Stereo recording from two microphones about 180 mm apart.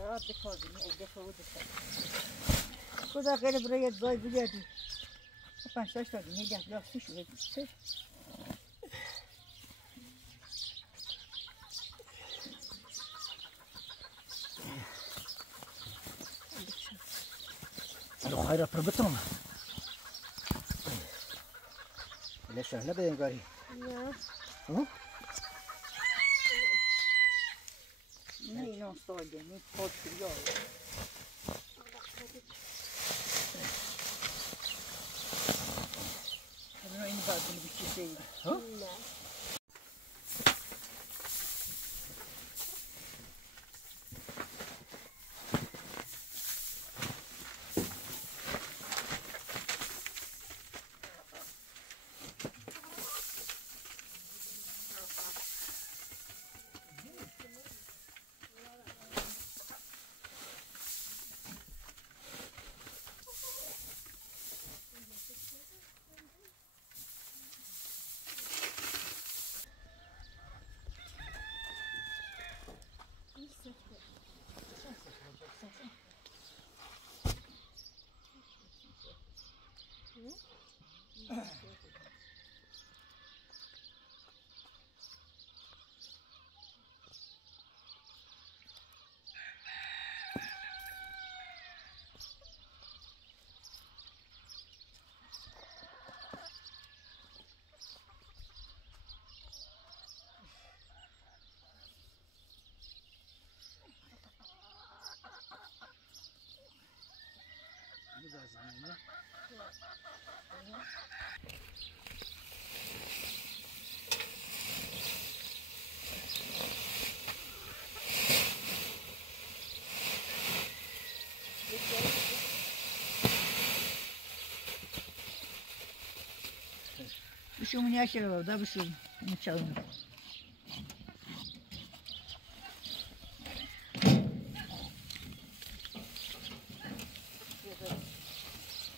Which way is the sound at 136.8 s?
45° left (ahead or behind).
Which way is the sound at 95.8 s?
35° left (ahead or behind).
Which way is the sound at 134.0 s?
55° left (ahead or behind).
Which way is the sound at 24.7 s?
Centre (ahead or behind).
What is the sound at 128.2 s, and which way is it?
Speech, 60° left (ahead or behind).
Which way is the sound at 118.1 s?
45° left (ahead or behind).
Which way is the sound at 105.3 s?
15° right (ahead or behind).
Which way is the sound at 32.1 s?
50° left (ahead or behind).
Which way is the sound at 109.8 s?
30° left (ahead or behind).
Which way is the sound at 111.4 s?
45° left (ahead or behind).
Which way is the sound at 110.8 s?
60° left (ahead or behind).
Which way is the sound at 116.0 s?
40° left (ahead or behind).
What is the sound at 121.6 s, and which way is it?
Hiss, 40° left (ahead or behind).